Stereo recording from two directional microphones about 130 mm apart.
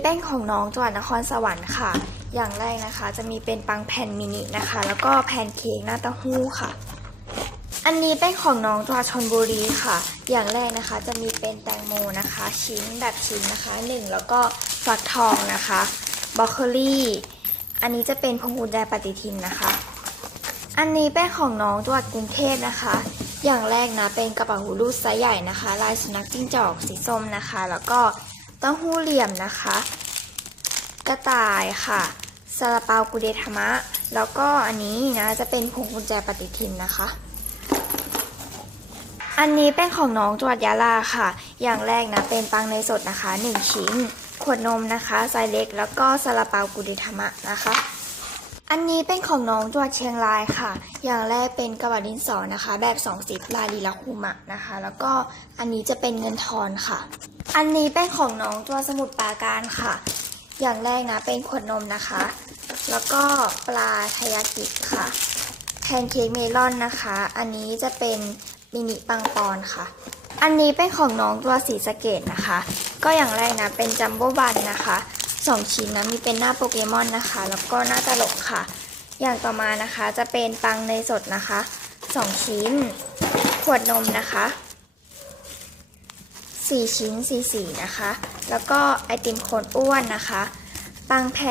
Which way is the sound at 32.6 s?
25° right (ahead or behind).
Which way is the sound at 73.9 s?
5° right (ahead or behind).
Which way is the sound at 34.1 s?
15° right (ahead or behind).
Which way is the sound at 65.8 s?
20° right (ahead or behind).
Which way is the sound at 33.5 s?
5° right (ahead or behind).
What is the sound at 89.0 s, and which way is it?
Speech, 5° right (ahead or behind).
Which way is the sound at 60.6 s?
30° right (ahead or behind).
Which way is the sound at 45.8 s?
15° right (ahead or behind).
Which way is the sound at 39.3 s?
15° right (ahead or behind).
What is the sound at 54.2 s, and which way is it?
Speech, 20° right (ahead or behind).